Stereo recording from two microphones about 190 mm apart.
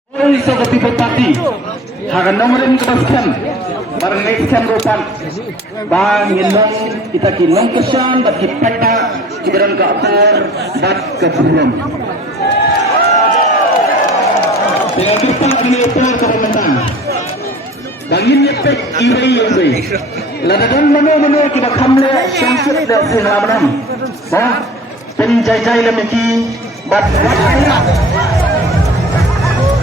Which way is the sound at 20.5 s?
55° left (ahead or behind).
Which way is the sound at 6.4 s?
20° right (ahead or behind).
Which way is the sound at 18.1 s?
60° left (ahead or behind).